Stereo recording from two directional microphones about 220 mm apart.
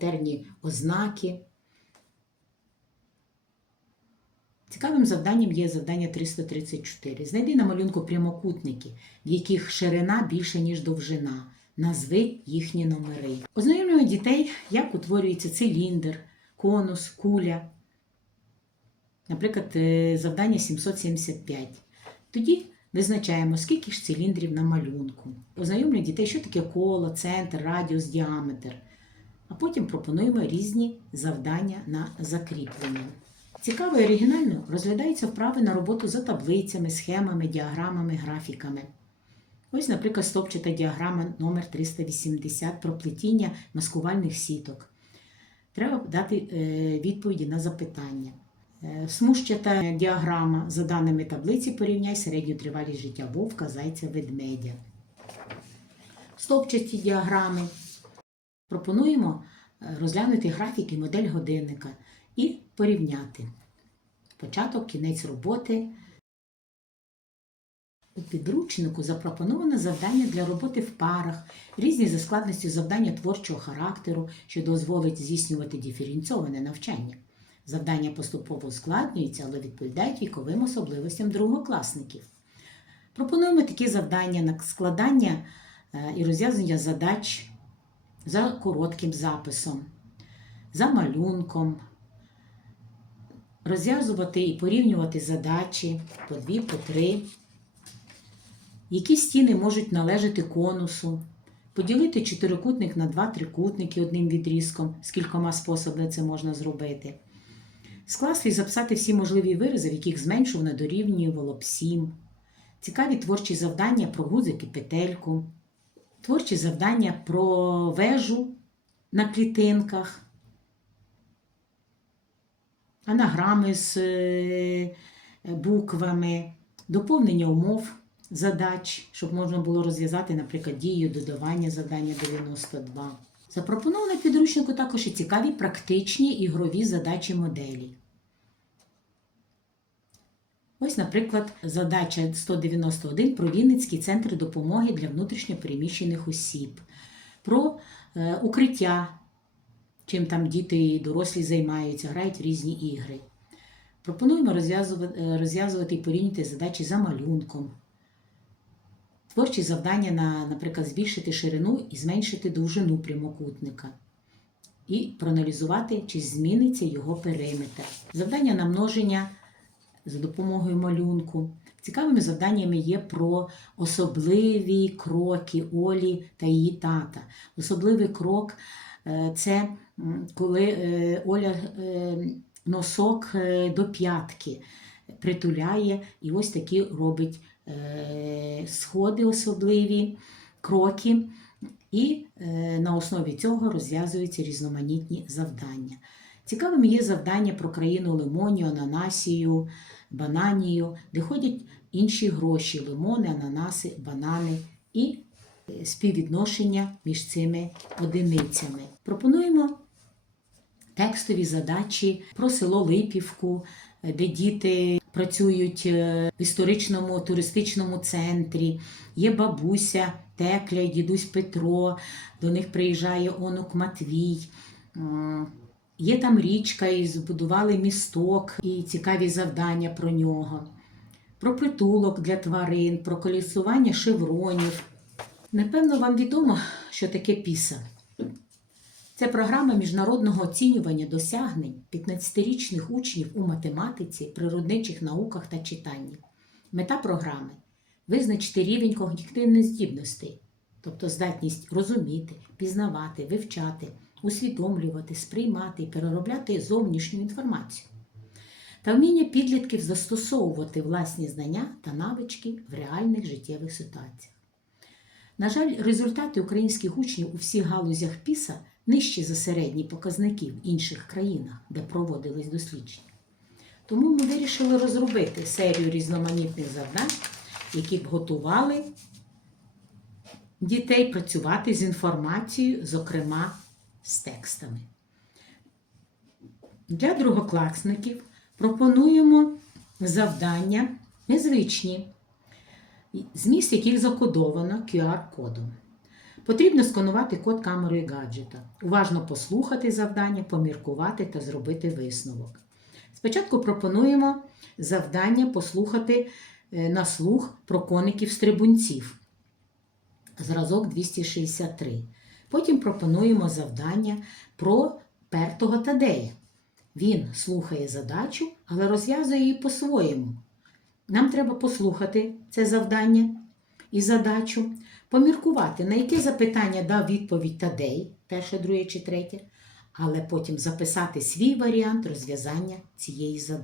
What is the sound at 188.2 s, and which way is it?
Speech, 55° left (ahead or behind).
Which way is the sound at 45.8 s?
50° left (ahead or behind).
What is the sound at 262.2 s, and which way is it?
Speech, 55° left (ahead or behind).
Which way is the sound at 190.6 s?
50° left (ahead or behind).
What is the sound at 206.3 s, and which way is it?
Speech, 55° left (ahead or behind).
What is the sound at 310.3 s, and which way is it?
A woman's voice, 55° left (ahead or behind).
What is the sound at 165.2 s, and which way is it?
Speech, 55° left (ahead or behind).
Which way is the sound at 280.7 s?
55° left (ahead or behind).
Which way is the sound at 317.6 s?
55° left (ahead or behind).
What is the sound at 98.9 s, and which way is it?
Speech, 55° left (ahead or behind).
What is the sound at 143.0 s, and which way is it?
Speech, 55° left (ahead or behind).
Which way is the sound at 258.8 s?
55° left (ahead or behind).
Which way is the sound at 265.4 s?
55° left (ahead or behind).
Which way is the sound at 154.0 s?
55° left (ahead or behind).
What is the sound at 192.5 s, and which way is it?
Speech, 55° left (ahead or behind).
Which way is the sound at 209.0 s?
55° left (ahead or behind).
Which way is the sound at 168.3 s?
55° left (ahead or behind).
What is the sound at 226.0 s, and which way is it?
Speech, 55° left (ahead or behind).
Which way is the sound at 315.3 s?
55° left (ahead or behind).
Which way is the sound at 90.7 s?
55° left (ahead or behind).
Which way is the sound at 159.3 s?
55° left (ahead or behind).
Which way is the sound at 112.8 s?
55° left (ahead or behind).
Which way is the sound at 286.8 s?
55° left (ahead or behind).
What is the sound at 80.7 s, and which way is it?
Speech, 55° left (ahead or behind).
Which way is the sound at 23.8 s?
55° left (ahead or behind).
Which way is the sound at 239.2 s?
55° left (ahead or behind).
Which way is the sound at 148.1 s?
55° left (ahead or behind).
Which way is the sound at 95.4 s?
55° left (ahead or behind).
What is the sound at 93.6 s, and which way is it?
Speech, 55° left (ahead or behind).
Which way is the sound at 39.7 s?
55° left (ahead or behind).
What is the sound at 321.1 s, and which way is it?
A woman's voice, 55° left (ahead or behind).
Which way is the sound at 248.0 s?
55° left (ahead or behind).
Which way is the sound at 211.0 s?
55° left (ahead or behind).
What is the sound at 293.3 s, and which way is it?
A woman's voice, 55° left (ahead or behind).